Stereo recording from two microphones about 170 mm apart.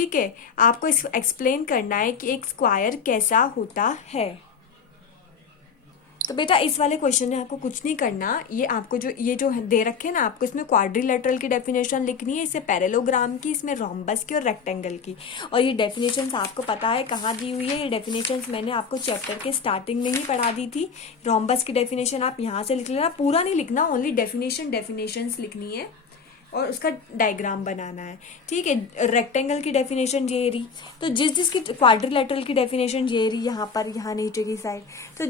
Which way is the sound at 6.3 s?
30° left (ahead or behind).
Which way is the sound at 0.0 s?
50° left (ahead or behind).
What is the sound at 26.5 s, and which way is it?
A woman's voice, 70° left (ahead or behind).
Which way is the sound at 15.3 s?
30° left (ahead or behind).